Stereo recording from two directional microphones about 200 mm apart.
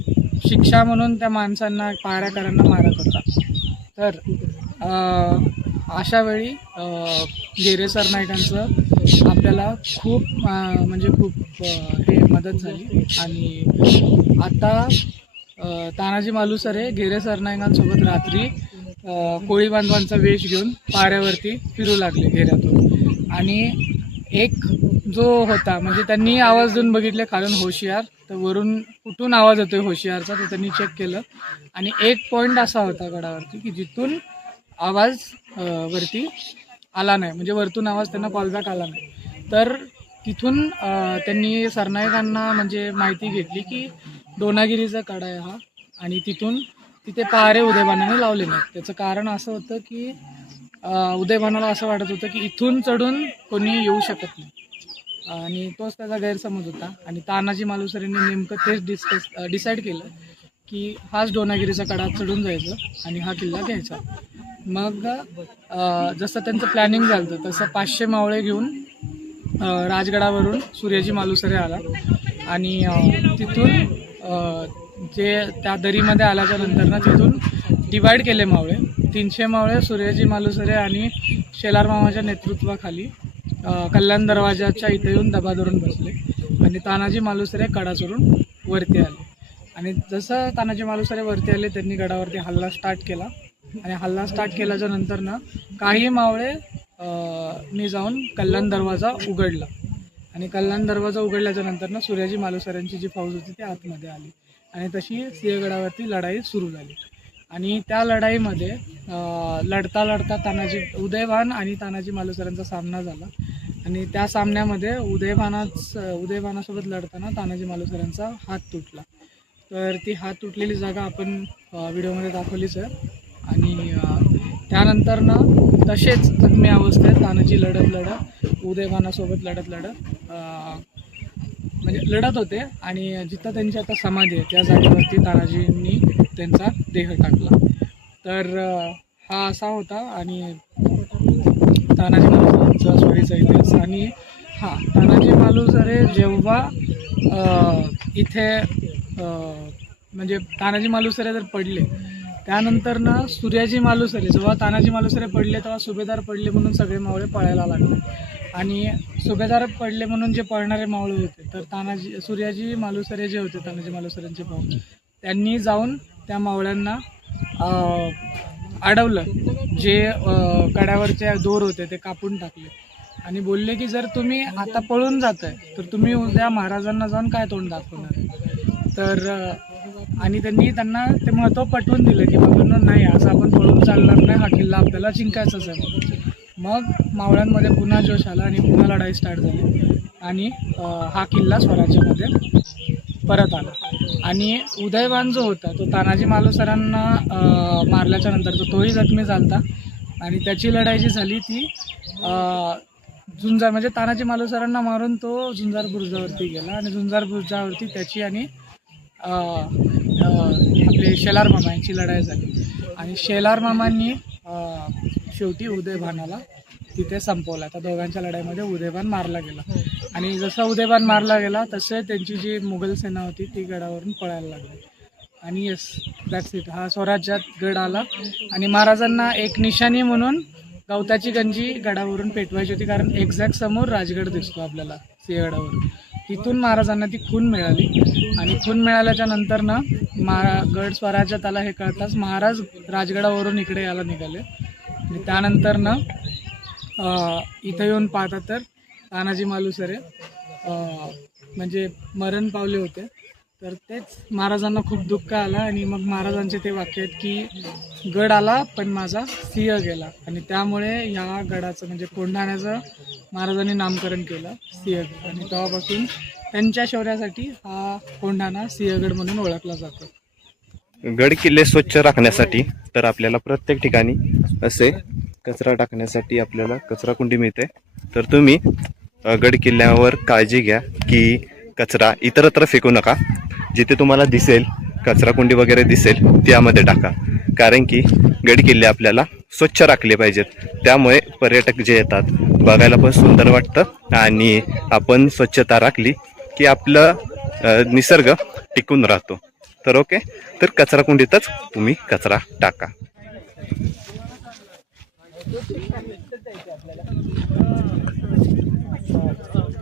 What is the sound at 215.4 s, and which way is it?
Speech, 10° right (ahead or behind).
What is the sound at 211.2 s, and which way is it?
Speech, 5° right (ahead or behind).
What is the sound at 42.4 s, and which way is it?
Speech, 25° left (ahead or behind).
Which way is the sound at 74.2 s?
5° right (ahead or behind).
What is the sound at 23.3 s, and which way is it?
Speech, 10° right (ahead or behind).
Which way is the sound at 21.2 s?
55° right (ahead or behind).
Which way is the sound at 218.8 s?
5° left (ahead or behind).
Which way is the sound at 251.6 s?
15° right (ahead or behind).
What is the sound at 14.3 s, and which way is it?
Speech, centre (ahead or behind).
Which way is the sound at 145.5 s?
5° right (ahead or behind).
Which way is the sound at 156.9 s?
10° left (ahead or behind).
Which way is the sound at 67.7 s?
5° right (ahead or behind).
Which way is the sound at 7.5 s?
50° right (ahead or behind).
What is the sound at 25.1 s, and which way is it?
Speech, 15° right (ahead or behind).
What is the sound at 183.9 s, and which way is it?
Speech, 10° right (ahead or behind).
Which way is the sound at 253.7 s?
5° right (ahead or behind).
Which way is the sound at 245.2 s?
5° right (ahead or behind).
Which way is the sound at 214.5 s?
10° right (ahead or behind).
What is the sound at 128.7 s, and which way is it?
Speech, 5° right (ahead or behind).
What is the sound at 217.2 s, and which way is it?
Speech, 20° right (ahead or behind).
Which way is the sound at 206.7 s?
5° left (ahead or behind).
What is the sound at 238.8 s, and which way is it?
Speech, centre (ahead or behind).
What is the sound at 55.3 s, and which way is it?
A man's voice, centre (ahead or behind).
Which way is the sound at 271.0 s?
5° left (ahead or behind).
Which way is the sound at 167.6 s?
5° right (ahead or behind).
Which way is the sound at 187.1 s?
10° right (ahead or behind).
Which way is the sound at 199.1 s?
10° right (ahead or behind).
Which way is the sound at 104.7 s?
5° right (ahead or behind).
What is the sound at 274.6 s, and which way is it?
Speech, 25° left (ahead or behind).